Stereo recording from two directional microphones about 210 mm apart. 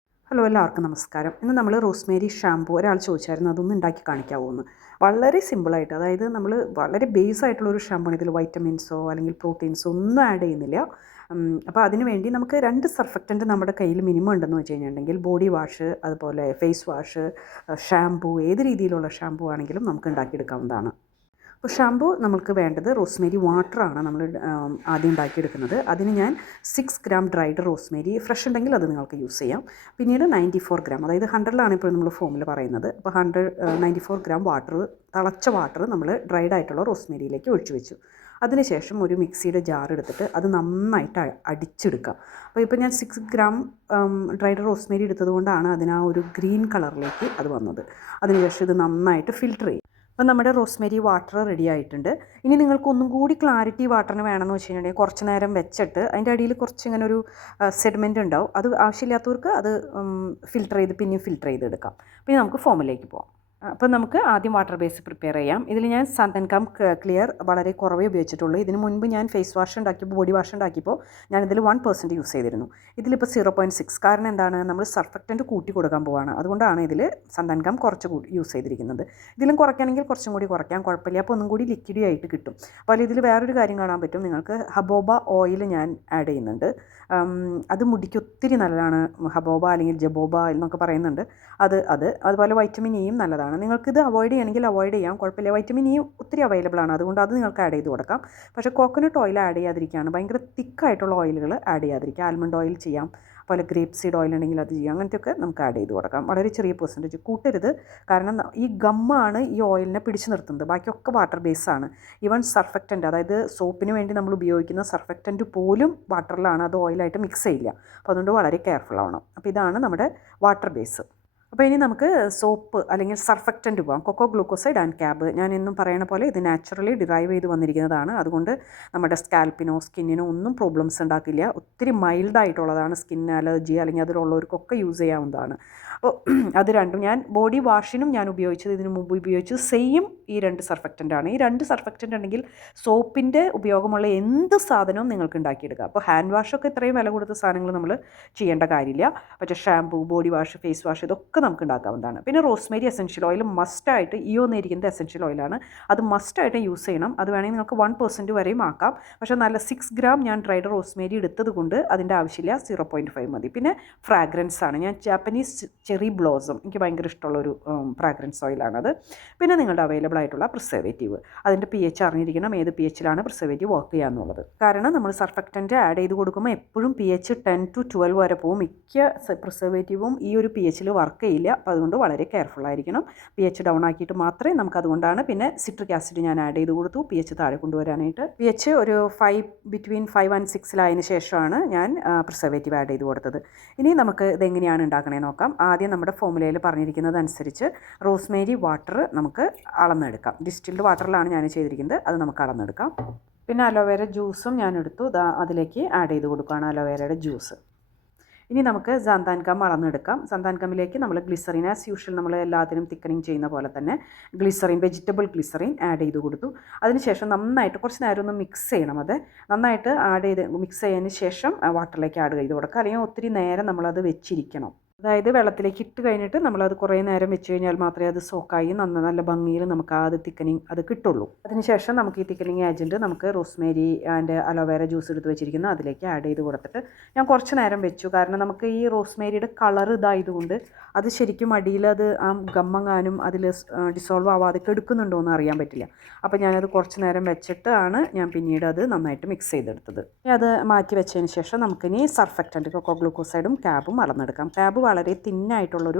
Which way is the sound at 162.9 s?
10° left (ahead or behind).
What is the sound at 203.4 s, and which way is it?
Speech, 10° left (ahead or behind).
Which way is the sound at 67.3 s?
25° left (ahead or behind).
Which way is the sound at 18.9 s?
20° left (ahead or behind).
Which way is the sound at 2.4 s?
20° left (ahead or behind).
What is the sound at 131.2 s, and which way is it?
A woman's voice, 15° left (ahead or behind).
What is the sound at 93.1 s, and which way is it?
A woman's voice, 20° left (ahead or behind).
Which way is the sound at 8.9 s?
20° left (ahead or behind).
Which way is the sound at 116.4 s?
15° left (ahead or behind).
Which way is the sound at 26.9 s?
10° left (ahead or behind).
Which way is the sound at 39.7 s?
20° left (ahead or behind).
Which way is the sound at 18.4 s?
5° left (ahead or behind).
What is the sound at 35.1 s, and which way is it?
Speech, 10° left (ahead or behind).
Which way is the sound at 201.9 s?
25° left (ahead or behind).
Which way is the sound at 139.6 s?
10° left (ahead or behind).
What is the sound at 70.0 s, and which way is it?
Speech, 25° left (ahead or behind).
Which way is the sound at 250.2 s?
30° left (ahead or behind).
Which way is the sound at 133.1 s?
15° left (ahead or behind).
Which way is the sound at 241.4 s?
25° left (ahead or behind).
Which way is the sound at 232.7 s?
15° left (ahead or behind).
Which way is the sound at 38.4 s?
20° left (ahead or behind).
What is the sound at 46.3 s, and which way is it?
Speech, 10° left (ahead or behind).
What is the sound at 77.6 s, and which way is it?
Speech, 20° left (ahead or behind).